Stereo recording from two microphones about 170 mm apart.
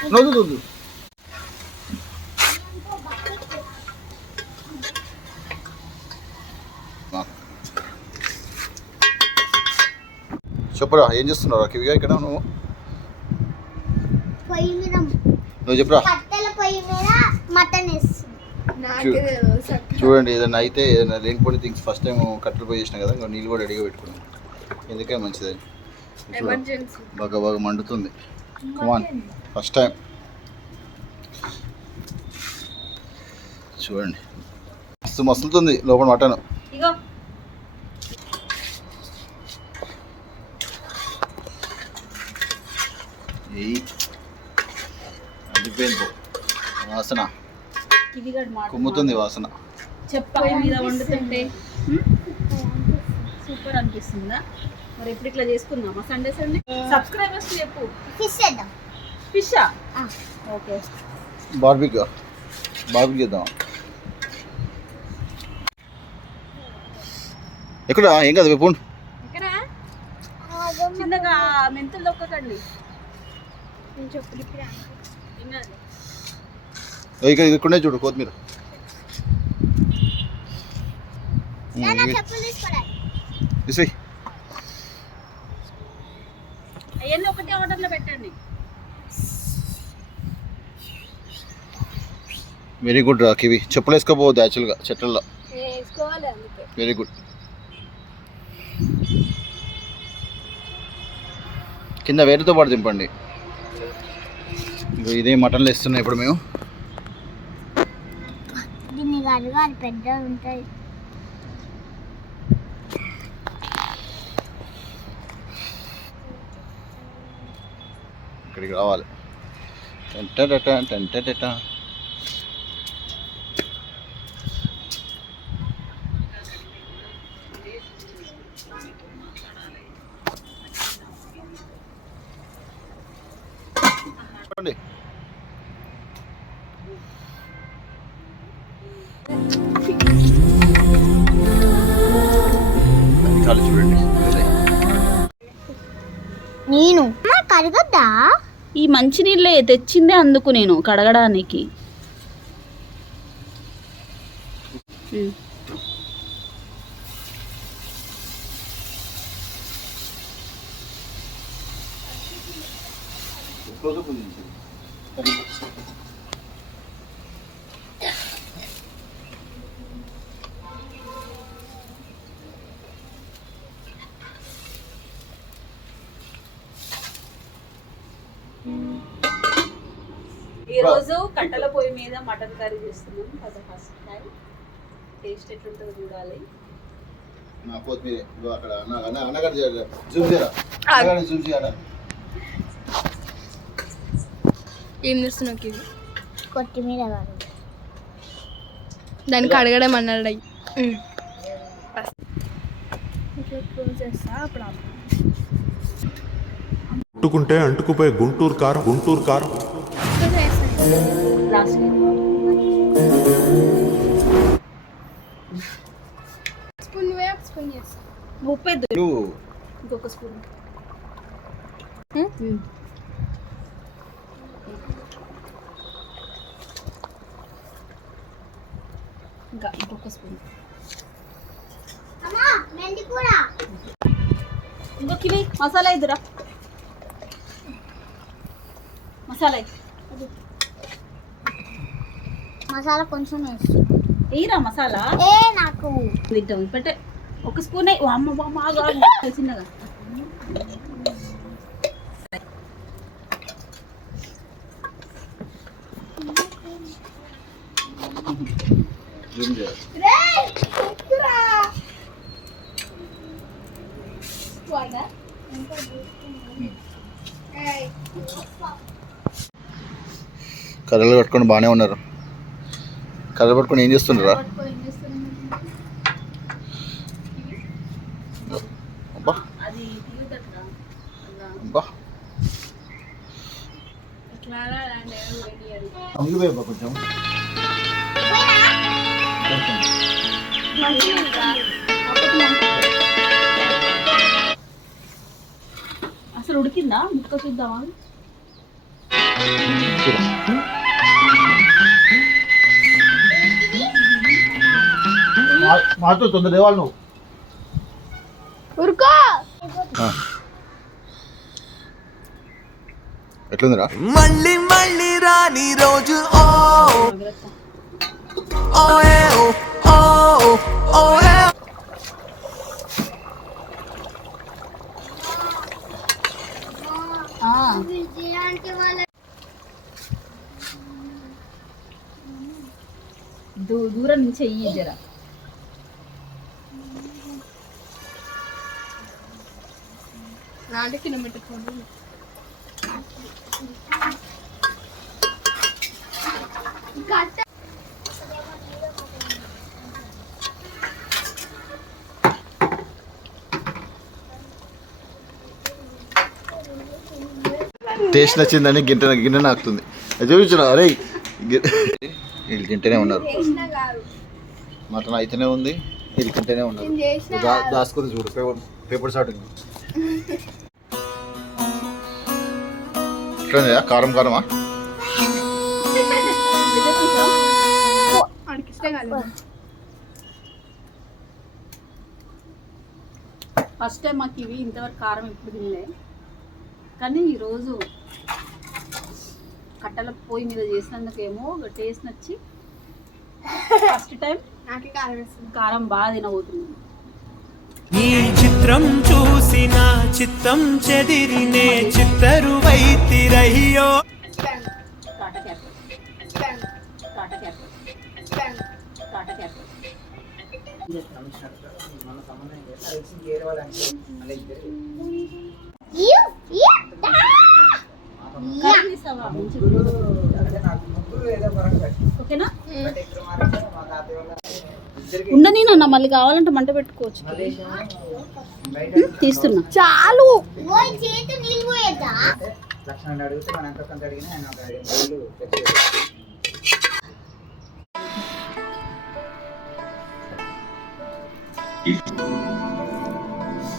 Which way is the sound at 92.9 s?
15° left (ahead or behind).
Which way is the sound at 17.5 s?
35° left (ahead or behind).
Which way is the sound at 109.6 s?
70° left (ahead or behind).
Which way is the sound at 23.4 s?
Centre (ahead or behind).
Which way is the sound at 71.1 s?
80° left.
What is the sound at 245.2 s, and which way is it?
A child's voice, 20° left (ahead or behind).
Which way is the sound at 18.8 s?
45° left (ahead or behind).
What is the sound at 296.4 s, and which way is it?
Speech, 65° left (ahead or behind).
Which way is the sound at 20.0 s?
5° left (ahead or behind).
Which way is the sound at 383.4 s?
30° right (ahead or behind).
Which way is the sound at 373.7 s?
25° left (ahead or behind).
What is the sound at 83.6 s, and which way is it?
Speech, 20° left (ahead or behind).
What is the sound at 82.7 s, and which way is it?
A child's voice, 65° left (ahead or behind).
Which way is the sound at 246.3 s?
65° left (ahead or behind).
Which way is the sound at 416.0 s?
55° right (ahead or behind).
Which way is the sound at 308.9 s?
Centre (ahead or behind).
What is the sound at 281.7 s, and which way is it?
Speech, 15° left (ahead or behind).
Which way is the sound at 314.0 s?
Centre (ahead or behind).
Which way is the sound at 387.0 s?
20° right (ahead or behind).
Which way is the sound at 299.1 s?
Centre (ahead or behind).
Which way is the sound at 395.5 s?
30° right (ahead or behind).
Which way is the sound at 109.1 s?
70° left (ahead or behind).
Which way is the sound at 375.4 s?
Centre (ahead or behind).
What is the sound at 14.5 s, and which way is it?
A child's voice, 45° left (ahead or behind).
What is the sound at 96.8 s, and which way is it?
Speech, 35° left (ahead or behind).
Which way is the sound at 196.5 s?
35° left (ahead or behind).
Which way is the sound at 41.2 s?
5° right (ahead or behind).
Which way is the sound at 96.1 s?
30° left (ahead or behind).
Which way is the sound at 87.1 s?
45° left (ahead or behind).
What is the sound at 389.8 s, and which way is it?
Speech, 20° right (ahead or behind).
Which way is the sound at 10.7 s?
15° left (ahead or behind).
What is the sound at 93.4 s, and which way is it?
Speech, 20° left (ahead or behind).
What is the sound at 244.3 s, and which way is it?
A woman's voice, 30° left (ahead or behind).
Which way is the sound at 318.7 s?
Centre (ahead or behind).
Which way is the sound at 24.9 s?
Centre (ahead or behind).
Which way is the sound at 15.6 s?
10° left (ahead or behind).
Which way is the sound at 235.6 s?
20° left (ahead or behind).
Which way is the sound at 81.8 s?
90° left.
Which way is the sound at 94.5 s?
30° left (ahead or behind).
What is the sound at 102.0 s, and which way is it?
Speech, 30° left (ahead or behind).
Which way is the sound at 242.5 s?
20° left (ahead or behind).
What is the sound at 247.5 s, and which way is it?
A woman's voice, 40° left (ahead or behind).